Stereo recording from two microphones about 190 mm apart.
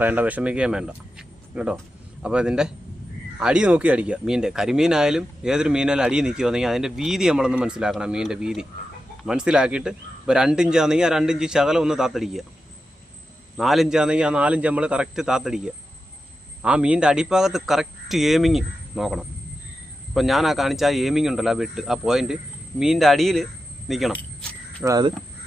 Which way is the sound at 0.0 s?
10° right (ahead or behind).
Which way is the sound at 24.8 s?
20° right (ahead or behind).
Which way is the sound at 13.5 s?
Centre (ahead or behind).